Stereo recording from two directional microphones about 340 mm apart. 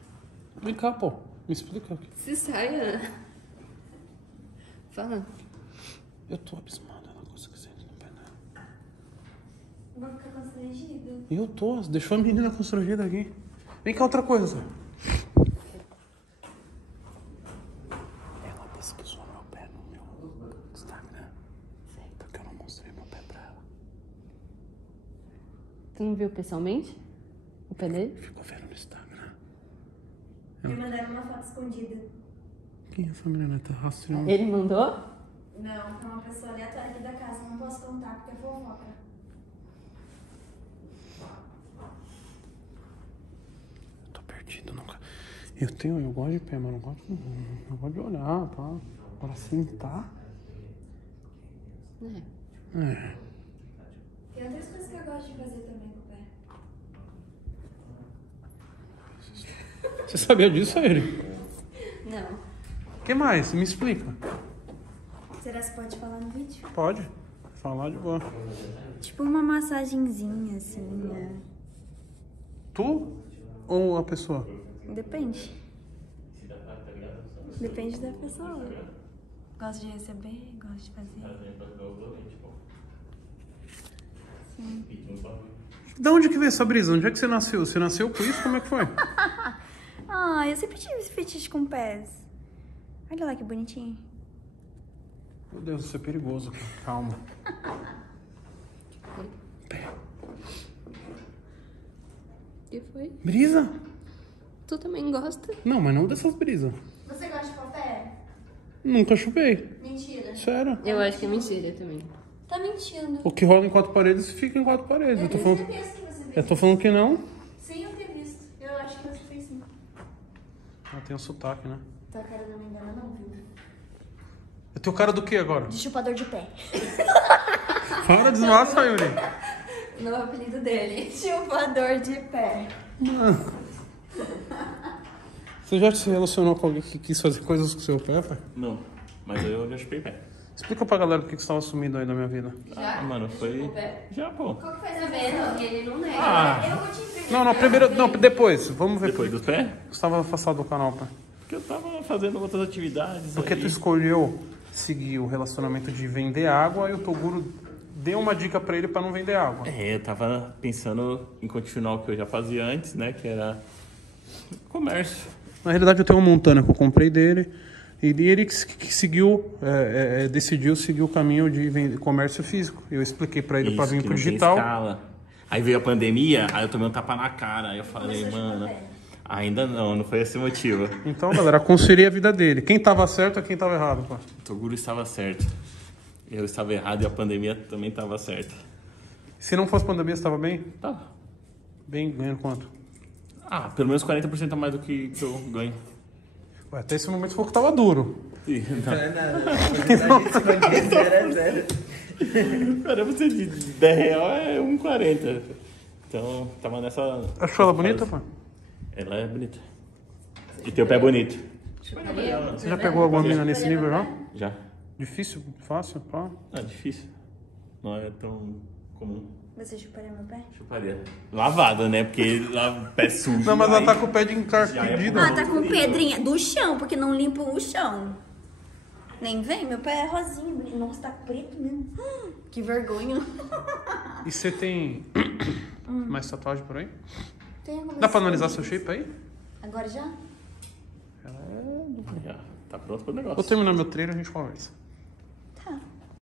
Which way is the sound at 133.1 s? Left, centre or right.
Right.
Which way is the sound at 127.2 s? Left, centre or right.
Centre.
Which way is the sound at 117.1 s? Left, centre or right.
Centre.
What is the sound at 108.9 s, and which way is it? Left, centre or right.
Speech, right.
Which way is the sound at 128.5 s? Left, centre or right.
Centre.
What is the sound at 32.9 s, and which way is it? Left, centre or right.
Speech, right.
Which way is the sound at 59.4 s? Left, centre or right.
Right.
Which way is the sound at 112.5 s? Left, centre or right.
Centre.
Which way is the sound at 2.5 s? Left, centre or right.
Right.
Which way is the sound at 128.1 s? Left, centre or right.
Right.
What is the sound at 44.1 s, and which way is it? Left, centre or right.
Whispering, centre.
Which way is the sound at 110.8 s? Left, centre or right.
Centre.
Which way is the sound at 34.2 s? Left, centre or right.
Centre.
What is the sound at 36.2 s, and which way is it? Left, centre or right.
A woman's voice, centre.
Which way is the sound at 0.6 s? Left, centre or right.
Centre.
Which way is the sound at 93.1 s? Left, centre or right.
Centre.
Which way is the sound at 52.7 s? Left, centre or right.
Right.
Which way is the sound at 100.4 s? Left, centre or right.
Centre.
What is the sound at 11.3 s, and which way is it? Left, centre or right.
Speech, centre.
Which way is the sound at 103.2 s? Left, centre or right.
Right.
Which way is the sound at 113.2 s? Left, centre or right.
Right.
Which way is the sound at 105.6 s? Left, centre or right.
Right.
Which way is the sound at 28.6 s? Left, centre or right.
Centre.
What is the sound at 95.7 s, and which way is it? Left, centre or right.
A woman's voice, centre.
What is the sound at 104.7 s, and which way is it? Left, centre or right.
A woman's voice, centre.